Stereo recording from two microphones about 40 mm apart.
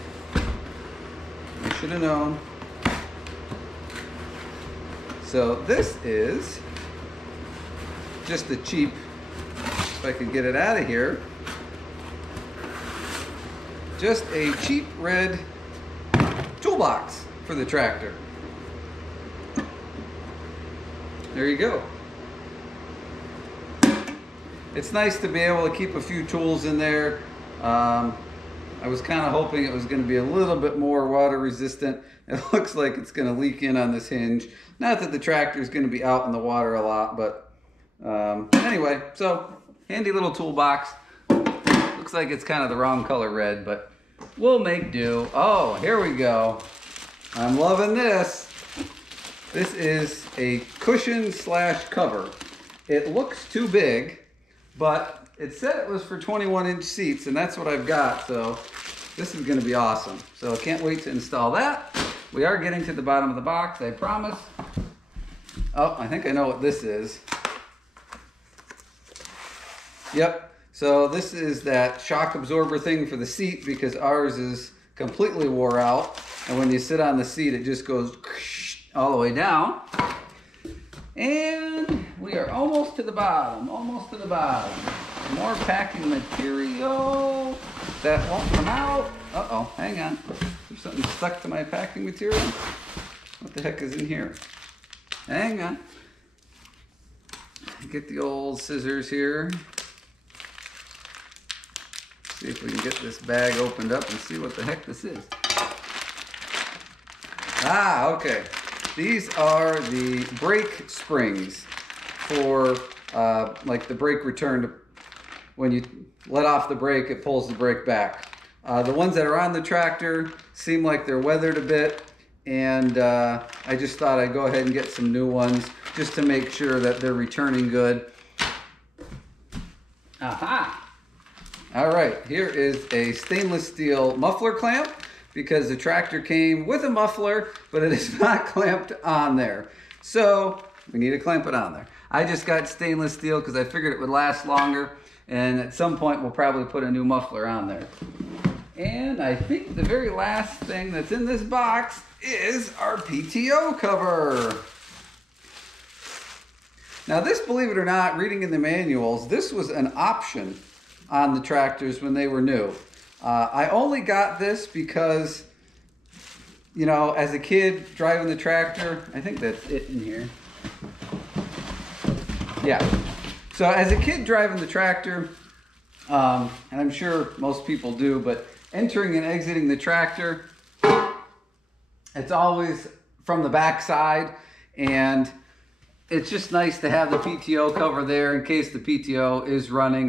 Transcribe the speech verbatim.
You should have known. So this is just a cheap, if I could get it out of here, just a cheap red toolbox for the tractor. There you go. It's nice to be able to keep a few tools in there. Um, I was kind of hoping it was going to be a little bit more water resistant. It looks like it's going to leak in on this hinge. Not that the tractor is going to be out in the water a lot, but um, anyway, so handy little toolbox. Looks like it's kind of the wrong color red, but we'll make do. Oh, here we go. I'm loving this. This is a cushion slash cover. It looks too big, but it said it was for twenty-one inch seats, and that's what I've got, so this is going to be awesome. So I can't wait to install that. We are getting to the bottom of the box, I promise. Oh, I think I know what this is. Yep, so this is that shock absorber thing for the seat, because ours is completely wore out, and when you sit on the seat it just goes all the way down. And we are almost to the bottom, almost to the bottom. More packing material that won't come out. Uh-oh, hang on. There's something stuck to my packing material. What the heck is in here? Hang on. Get the old scissors here. See if we can get this bag opened up and see what the heck this is. Ah, okay. These are the brake springs for uh, like the brake return. To, when you let off the brake, it pulls the brake back. Uh, the ones that are on the tractor seem like they're weathered a bit, and uh, I just thought I'd go ahead and get some new ones just to make sure that they're returning good. Aha! All right, here is a stainless steel muffler clamp, because the tractor came with a muffler, but it is not clamped on there. So we need to clamp it on there. I just got stainless steel because I figured it would last longer, and at some point we'll probably put a new muffler on there. And I think the very last thing that's in this box is our P T O cover. Now this, believe it or not, reading in the manuals, this was an option on the tractors when they were new. Uh, I only got this because, you know, as a kid driving the tractor, I think that's it in here. Yeah. So as a kid driving the tractor, um, and I'm sure most people do, but entering and exiting the tractor, it's always from the back side, and it's just nice to have the P T O cover there in case the P T O is running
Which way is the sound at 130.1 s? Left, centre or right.
Centre.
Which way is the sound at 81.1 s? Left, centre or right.
Right.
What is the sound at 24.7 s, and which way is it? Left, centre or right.
A man's voice, centre.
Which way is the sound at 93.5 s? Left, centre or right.
Centre.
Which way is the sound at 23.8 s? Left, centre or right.
Centre.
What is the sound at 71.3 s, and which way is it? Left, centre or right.
Speech, centre.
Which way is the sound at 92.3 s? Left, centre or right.
Right.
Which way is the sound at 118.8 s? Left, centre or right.
Centre.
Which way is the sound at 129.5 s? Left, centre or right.
Centre.